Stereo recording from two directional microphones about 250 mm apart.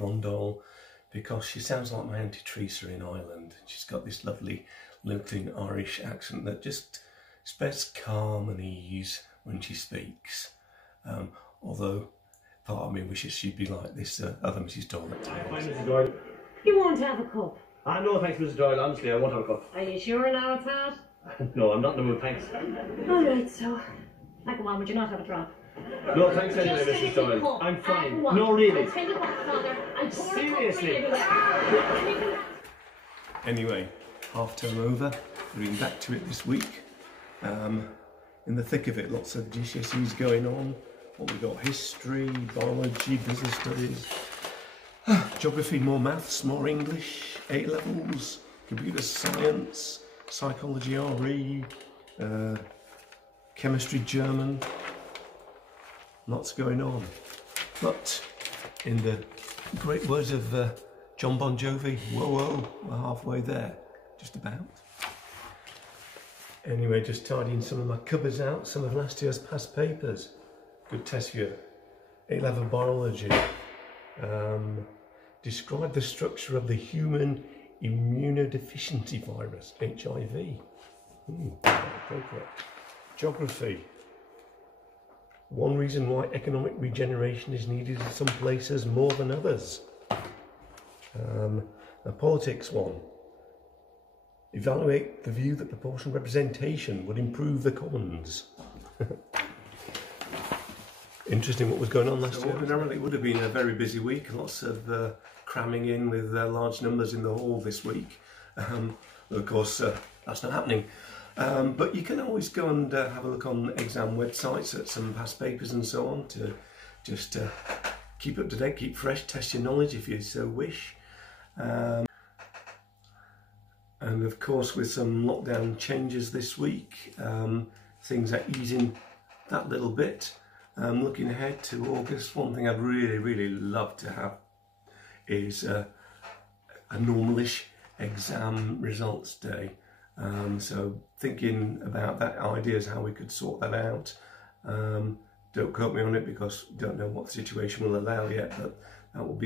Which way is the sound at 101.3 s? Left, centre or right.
Centre.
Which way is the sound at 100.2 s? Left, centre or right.
Right.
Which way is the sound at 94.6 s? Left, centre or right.
Centre.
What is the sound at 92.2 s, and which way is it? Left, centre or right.
Speech, centre.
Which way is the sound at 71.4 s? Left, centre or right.
Centre.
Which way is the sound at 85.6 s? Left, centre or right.
Centre.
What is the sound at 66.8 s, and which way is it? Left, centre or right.
Speech, centre.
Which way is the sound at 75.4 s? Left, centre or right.
Centre.